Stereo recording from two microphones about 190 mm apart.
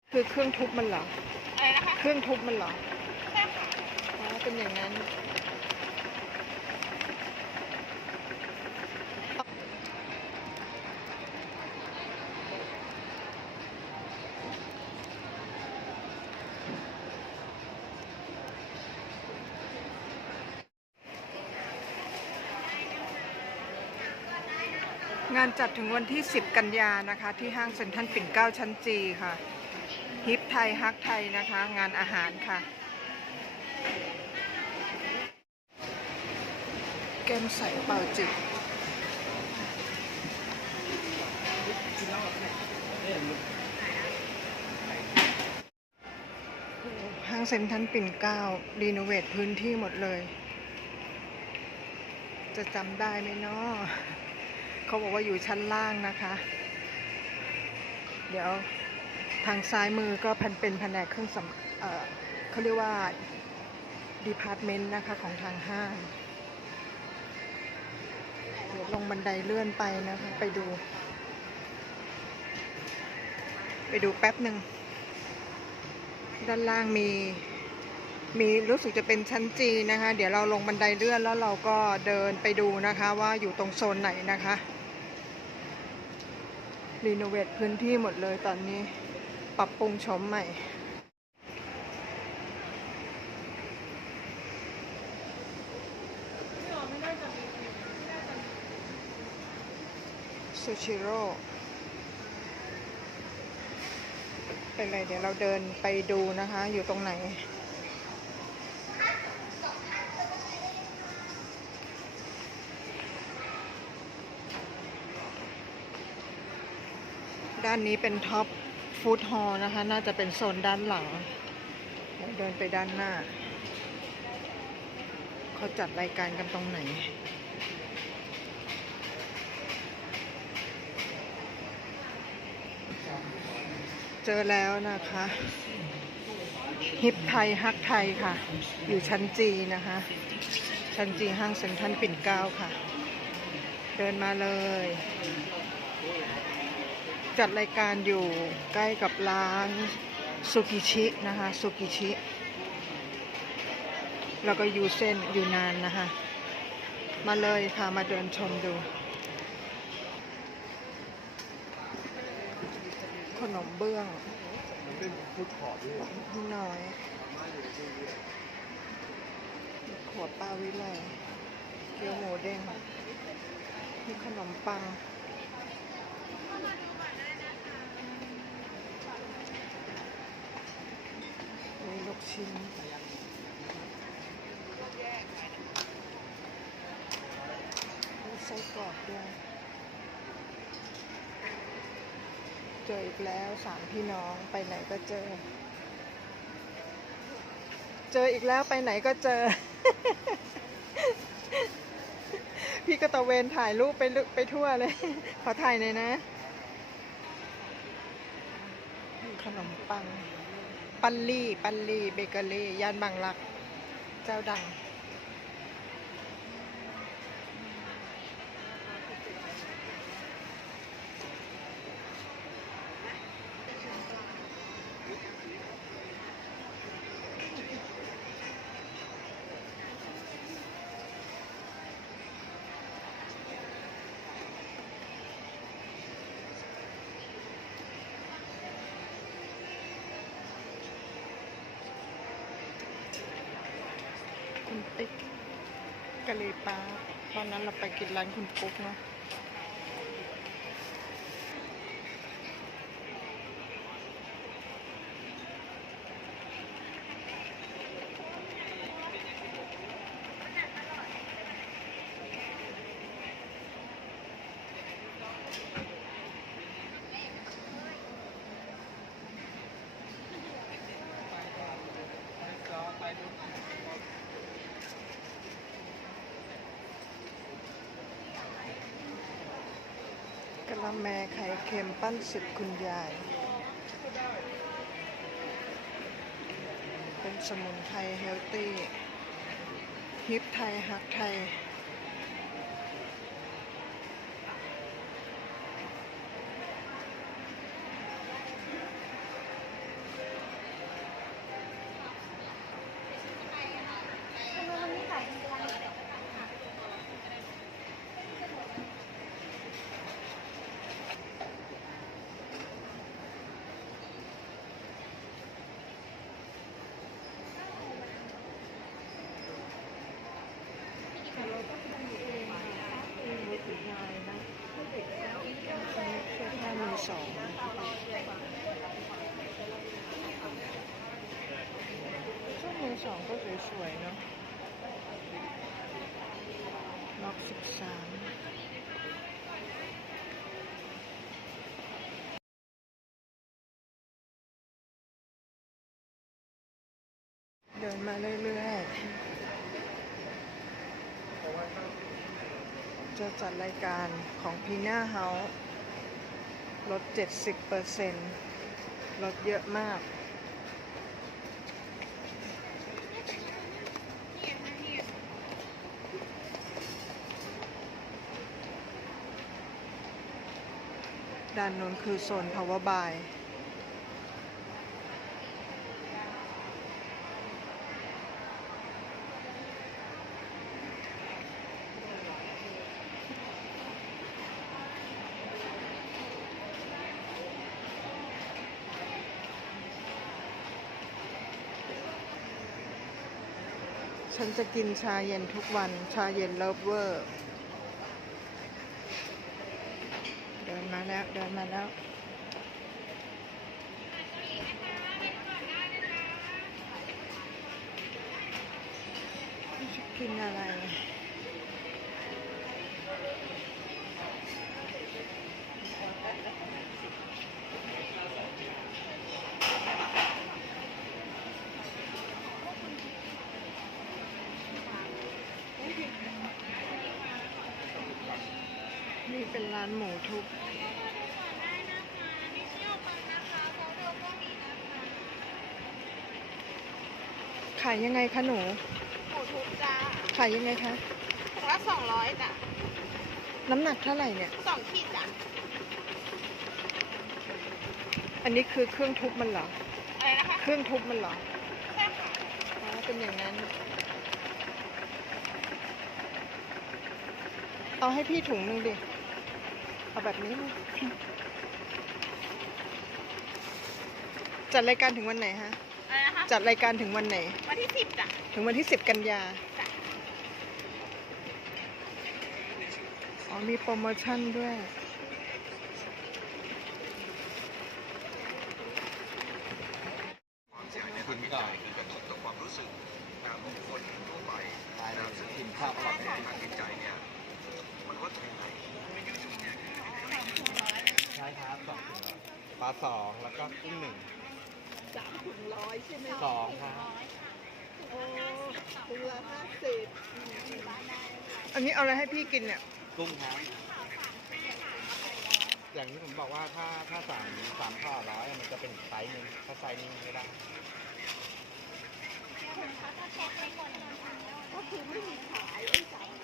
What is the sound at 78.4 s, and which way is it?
Speech, 10° right (ahead or behind).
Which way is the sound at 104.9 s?
Centre (ahead or behind).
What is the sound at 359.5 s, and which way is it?
Speech, centre (ahead or behind).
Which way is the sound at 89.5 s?
Centre (ahead or behind).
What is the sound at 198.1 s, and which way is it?
Speech, centre (ahead or behind).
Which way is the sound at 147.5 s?
Centre (ahead or behind).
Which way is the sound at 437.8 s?
5° right (ahead or behind).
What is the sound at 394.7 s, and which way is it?
Speech, 10° right (ahead or behind).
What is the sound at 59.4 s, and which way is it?
A woman's voice, 5° right (ahead or behind).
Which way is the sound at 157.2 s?
Centre (ahead or behind).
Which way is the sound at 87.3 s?
10° right (ahead or behind).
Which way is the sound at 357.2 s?
5° right (ahead or behind).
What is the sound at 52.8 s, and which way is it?
A woman's voice, 5° left (ahead or behind).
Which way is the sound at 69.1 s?
Centre (ahead or behind).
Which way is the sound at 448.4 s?
10° right (ahead or behind).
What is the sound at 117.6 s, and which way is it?
A woman's voice, centre (ahead or behind).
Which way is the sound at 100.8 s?
Centre (ahead or behind).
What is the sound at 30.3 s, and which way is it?
A woman's voice, centre (ahead or behind).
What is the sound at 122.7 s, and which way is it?
Speech, 10° right (ahead or behind).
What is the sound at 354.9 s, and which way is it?
Speech, centre (ahead or behind).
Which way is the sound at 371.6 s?
5° right (ahead or behind).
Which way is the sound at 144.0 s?
5° right (ahead or behind).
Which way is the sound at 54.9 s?
5° left (ahead or behind).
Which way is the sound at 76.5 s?
5° left (ahead or behind).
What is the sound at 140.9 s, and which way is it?
Speech, centre (ahead or behind).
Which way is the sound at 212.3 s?
5° right (ahead or behind).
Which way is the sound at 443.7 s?
25° right (ahead or behind).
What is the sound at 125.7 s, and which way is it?
A woman's voice, centre (ahead or behind).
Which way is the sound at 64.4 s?
10° right (ahead or behind).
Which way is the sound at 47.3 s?
Centre (ahead or behind).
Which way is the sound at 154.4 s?
5° right (ahead or behind).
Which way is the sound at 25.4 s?
Centre (ahead or behind).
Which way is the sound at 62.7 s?
5° right (ahead or behind).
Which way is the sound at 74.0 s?
Centre (ahead or behind).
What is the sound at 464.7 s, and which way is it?
Speech, 5° right (ahead or behind).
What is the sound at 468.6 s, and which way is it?
Speech, 5° left (ahead or behind).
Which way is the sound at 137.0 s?
5° right (ahead or behind).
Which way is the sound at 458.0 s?
Centre (ahead or behind).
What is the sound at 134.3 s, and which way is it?
A woman's voice, centre (ahead or behind).